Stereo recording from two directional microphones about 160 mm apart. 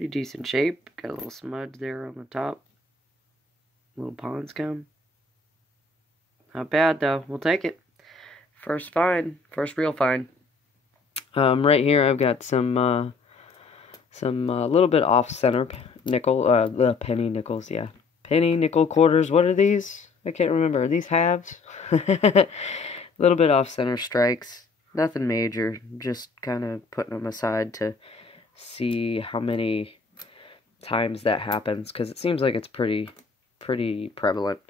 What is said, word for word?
Pretty decent shape. Got a little smudge there on the top. Little pond scum. Not bad though. We'll take it. First find. First real find. Um, right here I've got some uh, some a uh, little bit off center nickel. Uh, the penny nickels. Yeah, penny nickel quarters. What are these? I can't remember. Are these halves? A little bit off center strikes. Nothing major. Just kind of putting them aside to see how many times that happens, because it seems like it's pretty pretty prevalent.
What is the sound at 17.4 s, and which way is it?
Speech, 45° left (ahead or behind).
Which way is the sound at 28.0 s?
40° left (ahead or behind).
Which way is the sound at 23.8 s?
25° left (ahead or behind).